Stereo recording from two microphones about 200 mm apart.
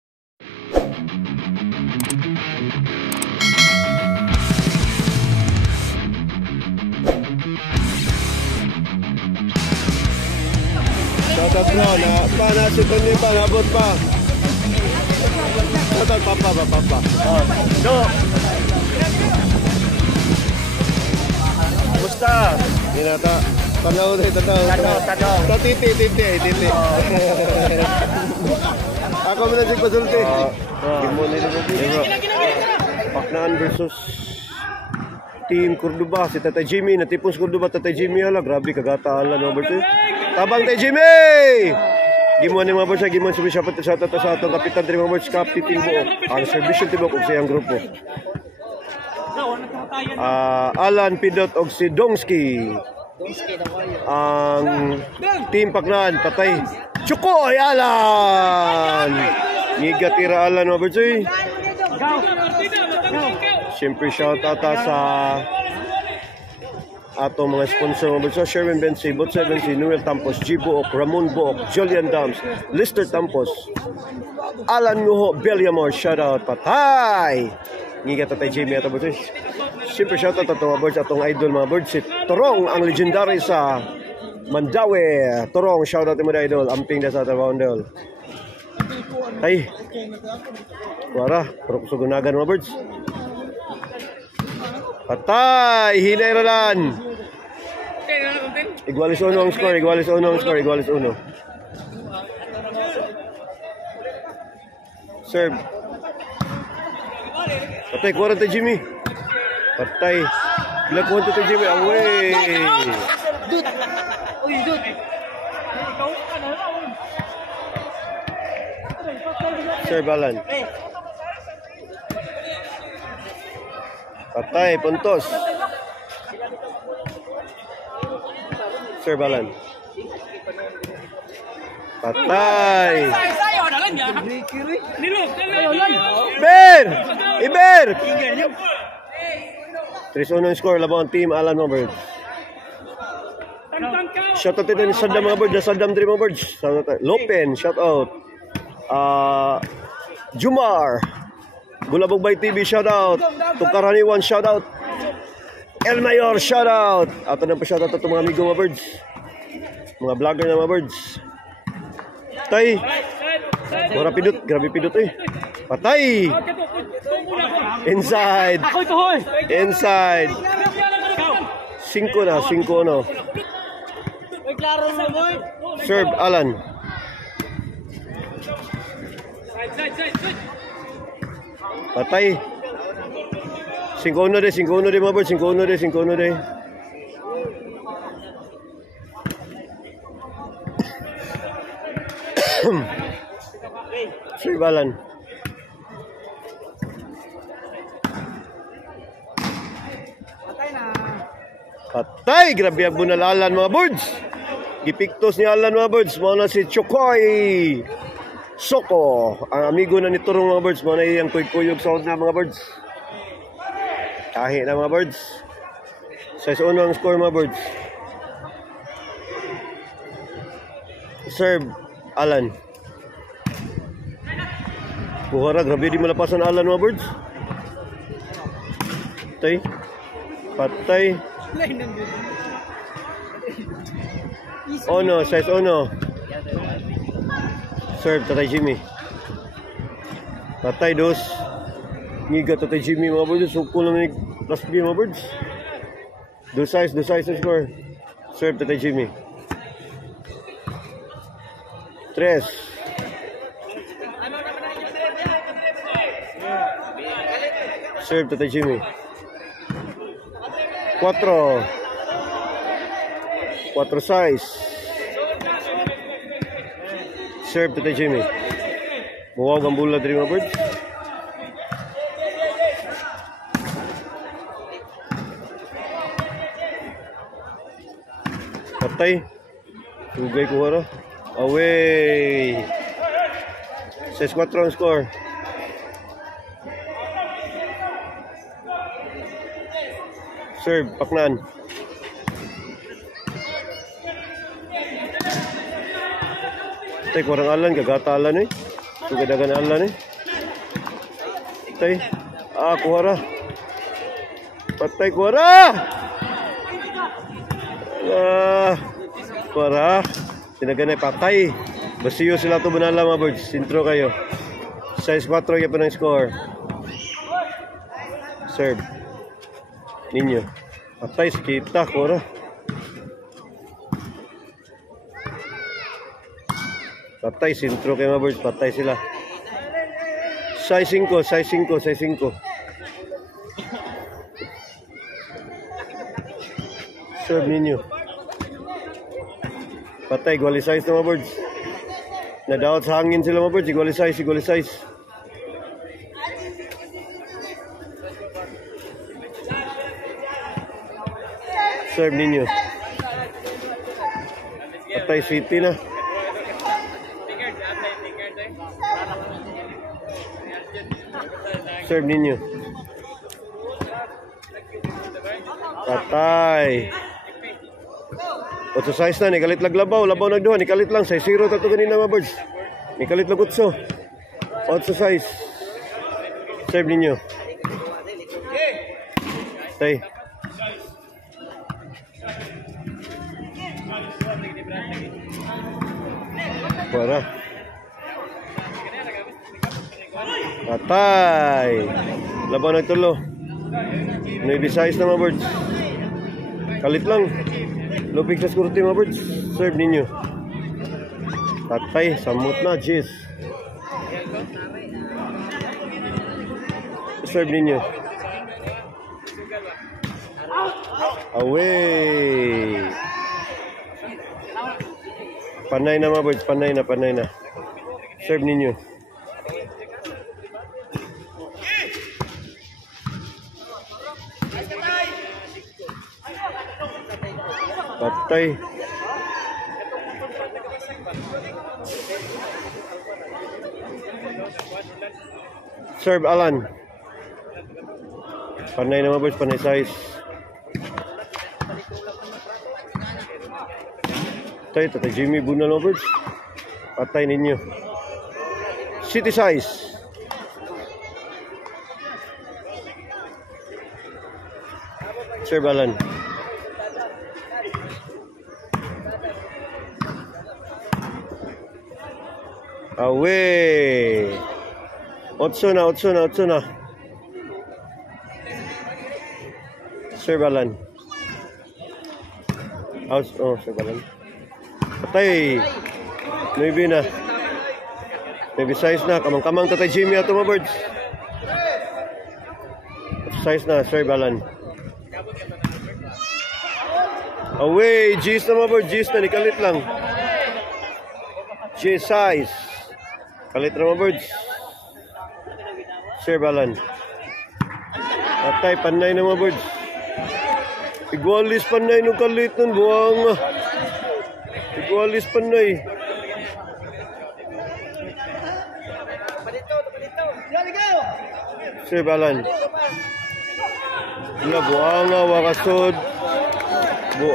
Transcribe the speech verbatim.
Shoutout bro, na pa na si Tony pa, nabot pa. Shoutout papa pa, papa. Oh, no. Kumusta? Hinata. Tanaw na, tanaw. Tanaw, tanaw. So, titi, titi, titi. Ako mo na si Pasulti. Gimo nila mo. Paknaan versus Team Cordoba. Si Tatay Jimmy. Natipon si Cordoba. Tatay Jimmy ala. Grabe, kagata ala. Number two. Tabang Tay Jimmy! Gimo ni mga boss. Gimo si Bishop at sa atong kapitan din mga boss. Captain Team Buo. Ang servisyon Team Buo kung siyang grupo. Uh, Alan Pidot og si Dongski. Ang Team Paknaan patay Chukoy Alan. Ngiga tira Alan mga boss. Siyempre shout out sa atong mga sponsor mga boss. Sherwin Bensi, Bot seven, si Noel Tampos, G Buok, Ramon Buok, Julian Dams, Lister Tampos, Alan Nguho, Belliamore, shout out patay. Ngiga Tatay Jimmy ato boss. Siyempre shout out ato mga boss, atong idol mga boss, si Torong ang legendary sa Mandawi. Torong, shout out mo na idol, amping na sa Tawandel. Ay, wala, pero sugunagan mga boss. Patay, hinay ralan. Igualis uno ang score, igualis uno ang score, igualis uno. Serve. Patay, kuha rin Jimmy. Patay. Bila kuha rin Jimmy. Away. Dud. Uy, Dud. Serve Alan. Patay, puntos. Sir Balan. Patay. Iber! Iber! three one score, labang team Alan mga birds. Shout out din sa Saddam mga birds. Saddam din mga birds. Lopen, shout out. Uh, Jumar. Bulabog by T V, shout out. Tukaraniwan, shout out. El Mayor, shout out. Ato na pa shout out ito mga amigo mga birds. Mga vlogger na mga birds. Patay. Mura pidot, grabe pidot eh. Patay. Inside. Inside. Cinco na, cinco no. Serve Alan. Patay. Cinco uno de, cinco uno de mga birds, cinco uno de, cinco uno de. Sir Balan. Patay, grabe ang bunalalan mga birds. Gipiktos ni Alan mga birds, mga si Chukoy Soko, ang amigo na ni Turong mga birds, mga iyang kuyog sound na mga birds. Kahit na mga birds. Size uno ang score mga birds. Serve Alan. Buhara, grabe di malapasan Alan mga birds. Patay. Patay. Ono, size uno. Serve Tatay Jimmy. Patay dos. Ngiga Tatay Jimmy mga birds. Sukul lang ni plus B mga birds. Do size, do size score. Serve Tatay Jimmy. Tres. Serve Tatay Jimmy. Cuatro. Cuatro size. Serve Tatay Jimmy. Buwag ang bola dari mga birds. Patay. Tugay ko ro. Away. six four ang score. Serve Paknan. Tay kurang alan gagatalan eh. Tugadagan alan eh. Tay. Ah kuara. Patay kuara. Ah, kuara. Tinaganay patay. Basiyo sila to banala mga birds. Intro kayo. six four ya pa ng score. Serve. Ninyo. Patay kita kuara. Patay sintro kayo mga birds. Patay sila. six five, six five, six five. Serve ninyo. Patay, gwali size na mga birds. Nadaot sa hangin sila mga birds. Gwali size, gwali size. Serve ninyo. Patay, city na. Serve ninyo. Patay. Otso size na, nikalit lag labaw, labaw nagduha, nikalit lang, size zero tato ganina mga birds. Nikalit lag utso. Otso size. Serve ninyo. Stay. Para. Patay. Labaw nagtulo. Navy size na mga birds. Kalit lang. Lupig sa security mga birds. Serve ninyo. Patay. Samot na. Jeez. Serve ninyo. Away. Panay na mga birds. Panay na. Panay na. Serve ninyo. Patay. Serve Alan. Panay na mga boys, panay size. Patay, tatay Jimmy Bunal mga boys. Patay ninyo. City size. Serve Alan. Away. Otso na, otso na, otso na. Serve Alan. Out, oh, serve Alan. Patay. Maybe na. Maybe size na. Kamang-kamang tatay Jimmy ato mga birds. Size na, serve Alan. Away. G's na mga birds. G's na, nikalit lang. G size. Kalit na mga birds. Serve Alan. Patay, panay na mga birds. Igualis panay nung kalit nun. Buwang. Igualis panay. Serve Alan. Wala, buwang. Wakasod.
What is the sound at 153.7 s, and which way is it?
A man's voice, centre (ahead or behind).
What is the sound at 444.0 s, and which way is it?
Basketball bounce, centre (ahead or behind).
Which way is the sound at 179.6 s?
50° right (ahead or behind).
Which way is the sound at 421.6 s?
45° right (ahead or behind).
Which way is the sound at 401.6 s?
Centre (ahead or behind).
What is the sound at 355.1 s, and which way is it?
A man's voice, 10° left (ahead or behind).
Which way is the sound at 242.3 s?
15° right (ahead or behind).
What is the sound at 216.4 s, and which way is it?
A man's voice, 10° right (ahead or behind).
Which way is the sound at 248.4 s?
Centre (ahead or behind).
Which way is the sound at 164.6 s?
Centre (ahead or behind).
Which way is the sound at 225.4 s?
Centre (ahead or behind).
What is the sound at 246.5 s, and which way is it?
Speech, 10° left (ahead or behind).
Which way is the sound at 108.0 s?
5° left (ahead or behind).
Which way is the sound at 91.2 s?
5° left (ahead or behind).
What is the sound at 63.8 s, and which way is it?
Speech, centre (ahead or behind).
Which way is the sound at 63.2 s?
55° left (ahead or behind).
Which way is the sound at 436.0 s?
5° right (ahead or behind).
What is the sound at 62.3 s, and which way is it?
Chatter, 55° left (ahead or behind).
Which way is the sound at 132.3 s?
Centre (ahead or behind).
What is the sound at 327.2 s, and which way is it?
A man's voice, 5° left (ahead or behind).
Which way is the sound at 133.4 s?
15° right (ahead or behind).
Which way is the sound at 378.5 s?
50° right (ahead or behind).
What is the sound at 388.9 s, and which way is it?
Chatter, 50° left (ahead or behind).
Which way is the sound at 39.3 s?
55° left (ahead or behind).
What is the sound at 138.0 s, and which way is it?
A man's voice, 45° left (ahead or behind).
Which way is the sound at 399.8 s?
Centre (ahead or behind).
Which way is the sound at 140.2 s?
Centre (ahead or behind).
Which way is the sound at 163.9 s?
5° right (ahead or behind).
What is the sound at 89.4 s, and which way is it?
A man's voice, 5° left (ahead or behind).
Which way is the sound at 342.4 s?
10° left (ahead or behind).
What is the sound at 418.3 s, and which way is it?
Speech, 10° right (ahead or behind).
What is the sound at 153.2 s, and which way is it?
A man's voice, 55° left (ahead or behind).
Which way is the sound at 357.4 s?
55° left (ahead or behind).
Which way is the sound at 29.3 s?
25° left (ahead or behind).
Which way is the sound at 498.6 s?
5° left (ahead or behind).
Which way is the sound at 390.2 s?
5° left (ahead or behind).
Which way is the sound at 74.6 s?
Centre (ahead or behind).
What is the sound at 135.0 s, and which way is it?
A man's voice, 50° left (ahead or behind).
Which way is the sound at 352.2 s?
10° right (ahead or behind).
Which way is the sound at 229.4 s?
5° left (ahead or behind).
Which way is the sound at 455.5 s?
Centre (ahead or behind).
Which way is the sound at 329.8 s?
55° left (ahead or behind).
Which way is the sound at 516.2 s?
55° left (ahead or behind).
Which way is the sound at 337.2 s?
15° right (ahead or behind).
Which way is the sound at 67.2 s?
Centre (ahead or behind).